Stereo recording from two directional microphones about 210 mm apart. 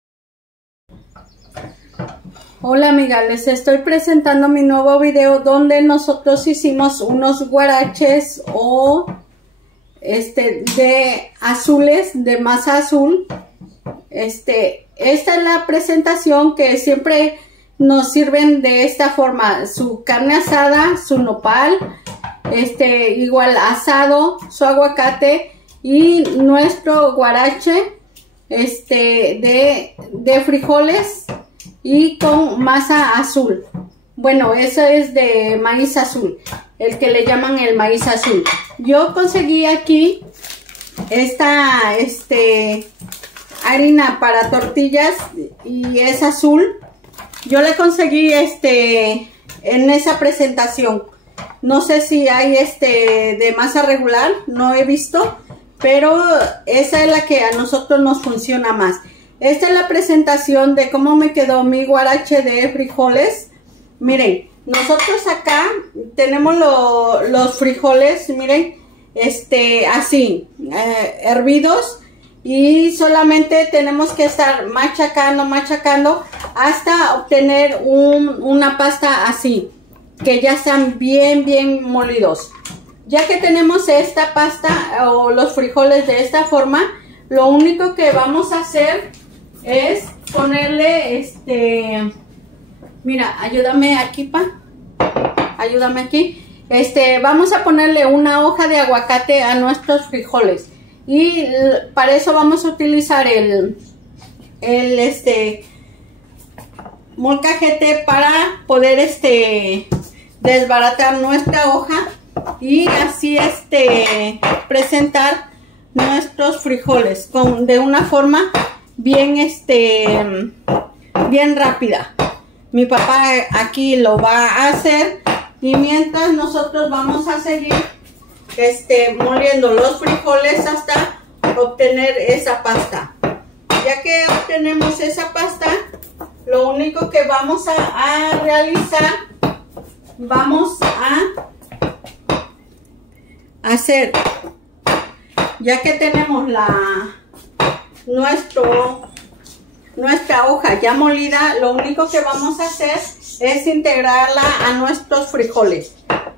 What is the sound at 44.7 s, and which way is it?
A woman's voice, 15° right (ahead or behind).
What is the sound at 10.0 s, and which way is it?
A woman's voice, 15° right (ahead or behind).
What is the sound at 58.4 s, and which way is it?
A woman's voice, 15° right (ahead or behind).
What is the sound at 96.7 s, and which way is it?
A woman's voice, 15° right (ahead or behind).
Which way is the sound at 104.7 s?
30° right (ahead or behind).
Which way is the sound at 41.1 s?
15° right (ahead or behind).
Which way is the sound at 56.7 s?
10° right (ahead or behind).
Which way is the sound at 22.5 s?
15° right (ahead or behind).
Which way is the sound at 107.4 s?
35° right (ahead or behind).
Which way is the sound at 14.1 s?
15° right (ahead or behind).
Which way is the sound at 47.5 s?
5° right (ahead or behind).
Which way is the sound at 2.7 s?
15° right (ahead or behind).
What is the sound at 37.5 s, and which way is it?
Speech, 10° right (ahead or behind).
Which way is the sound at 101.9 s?
15° right (ahead or behind).